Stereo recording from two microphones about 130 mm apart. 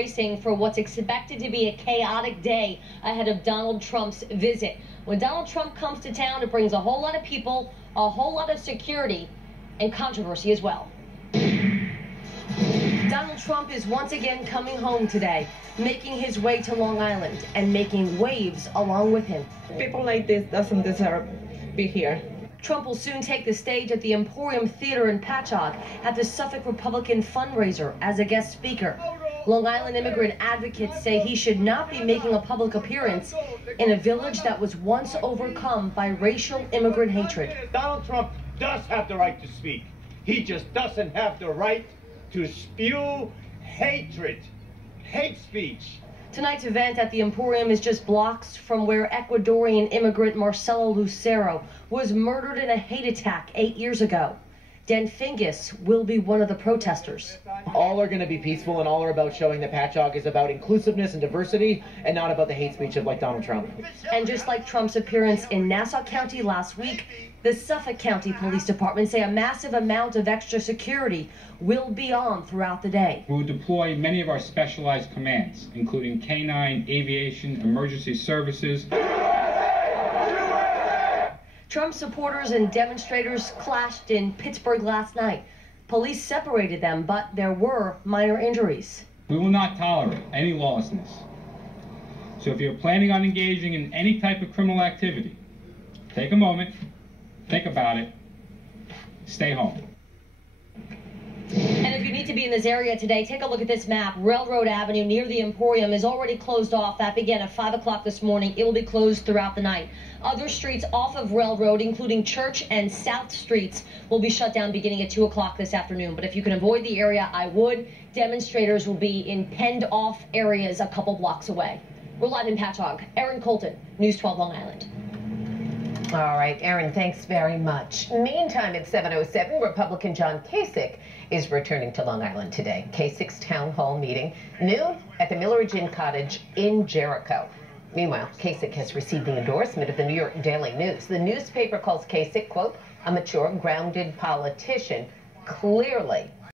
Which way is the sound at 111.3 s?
Centre (ahead or behind).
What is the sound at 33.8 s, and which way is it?
A man's voice, 15° left (ahead or behind).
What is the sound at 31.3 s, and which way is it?
A man's voice, 20° left (ahead or behind).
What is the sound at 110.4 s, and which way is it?
Speech, 20° left (ahead or behind).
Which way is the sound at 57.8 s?
20° left (ahead or behind).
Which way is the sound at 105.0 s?
20° left (ahead or behind).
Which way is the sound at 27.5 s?
15° left (ahead or behind).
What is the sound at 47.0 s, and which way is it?
Speech, 20° left (ahead or behind).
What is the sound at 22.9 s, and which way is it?
A man's voice, 20° left (ahead or behind).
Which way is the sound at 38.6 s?
15° left (ahead or behind).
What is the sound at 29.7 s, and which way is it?
A man's voice, 15° left (ahead or behind).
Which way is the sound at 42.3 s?
15° left (ahead or behind).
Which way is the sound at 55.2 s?
20° left (ahead or behind).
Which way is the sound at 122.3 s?
20° left (ahead or behind).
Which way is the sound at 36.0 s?
15° left (ahead or behind).